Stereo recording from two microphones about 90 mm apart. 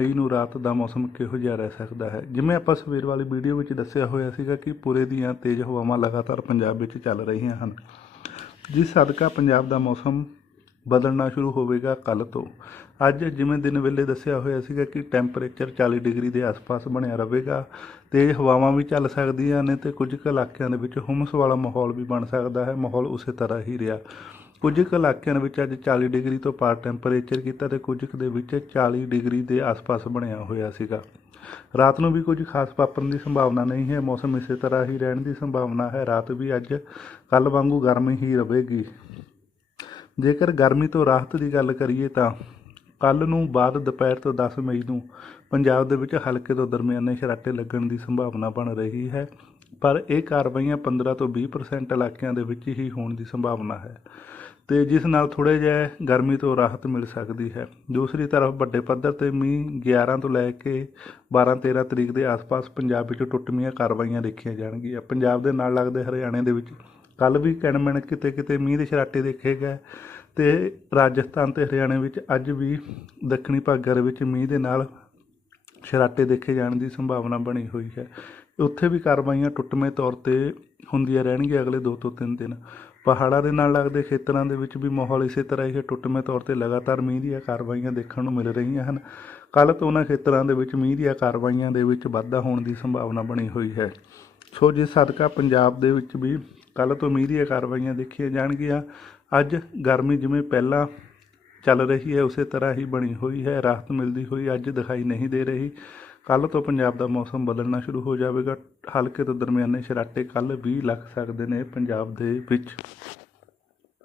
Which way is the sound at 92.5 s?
20° left (ahead or behind).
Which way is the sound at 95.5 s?
70° left (ahead or behind).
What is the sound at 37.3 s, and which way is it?
A man's voice, 20° left (ahead or behind).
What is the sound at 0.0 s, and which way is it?
A man's voice, 25° left (ahead or behind).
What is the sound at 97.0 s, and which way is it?
A man's voice, 5° left (ahead or behind).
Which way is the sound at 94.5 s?
90° left.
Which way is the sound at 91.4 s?
45° left (ahead or behind).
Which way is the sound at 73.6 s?
30° left (ahead or behind).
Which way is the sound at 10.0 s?
90° left.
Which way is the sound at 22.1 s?
5° left (ahead or behind).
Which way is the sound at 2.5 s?
40° left (ahead or behind).